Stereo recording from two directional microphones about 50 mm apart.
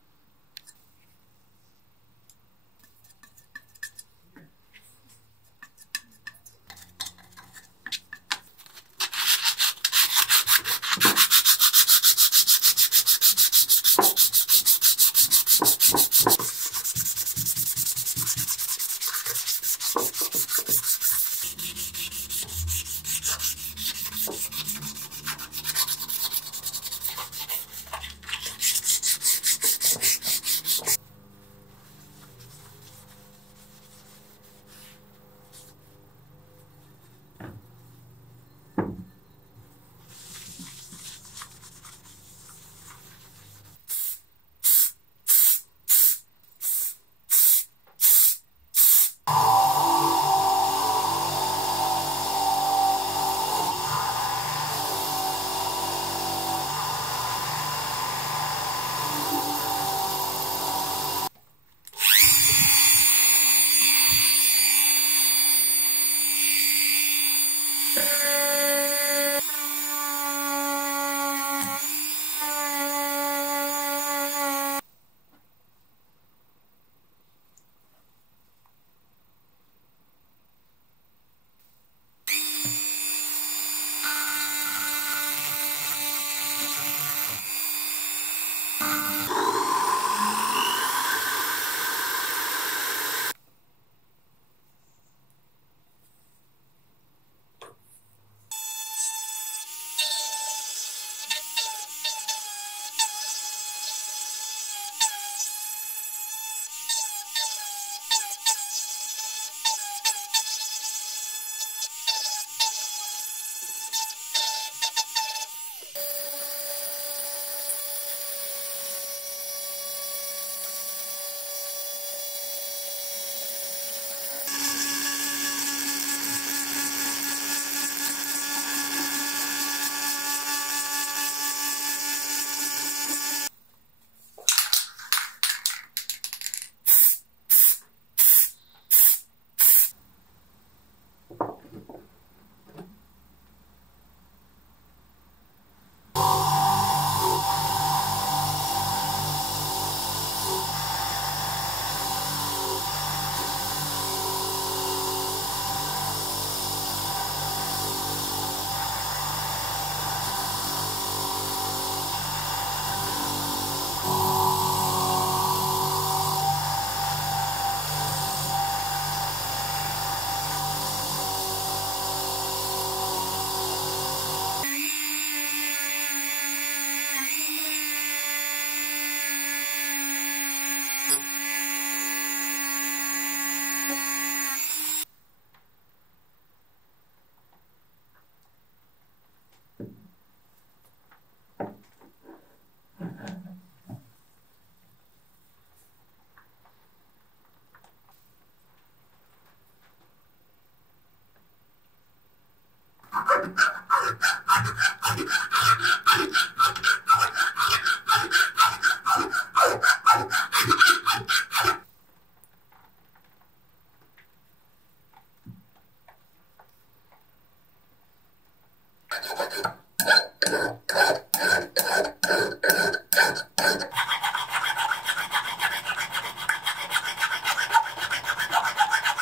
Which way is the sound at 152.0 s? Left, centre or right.
Centre.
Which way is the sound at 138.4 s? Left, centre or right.
Right.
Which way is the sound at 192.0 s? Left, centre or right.
Left.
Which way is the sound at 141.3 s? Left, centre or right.
Centre.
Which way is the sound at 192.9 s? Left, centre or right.
Centre.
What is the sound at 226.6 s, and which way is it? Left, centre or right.
Filing, centre.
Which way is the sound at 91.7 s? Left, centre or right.
Centre.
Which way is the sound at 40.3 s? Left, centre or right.
Centre.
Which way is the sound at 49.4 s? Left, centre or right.
Centre.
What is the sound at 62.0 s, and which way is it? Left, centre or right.
Drill, right.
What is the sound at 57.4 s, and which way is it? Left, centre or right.
Hair dryer, left.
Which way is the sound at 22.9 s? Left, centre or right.
Centre.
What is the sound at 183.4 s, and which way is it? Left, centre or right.
Tools, right.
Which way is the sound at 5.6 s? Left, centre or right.
Centre.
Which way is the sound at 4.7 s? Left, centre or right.
Right.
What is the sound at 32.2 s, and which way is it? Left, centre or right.
Music, centre.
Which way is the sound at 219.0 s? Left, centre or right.
Centre.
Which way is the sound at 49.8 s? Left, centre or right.
Centre.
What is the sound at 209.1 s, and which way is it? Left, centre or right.
Rub, centre.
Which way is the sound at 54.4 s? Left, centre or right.
Left.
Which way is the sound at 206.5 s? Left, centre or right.
Centre.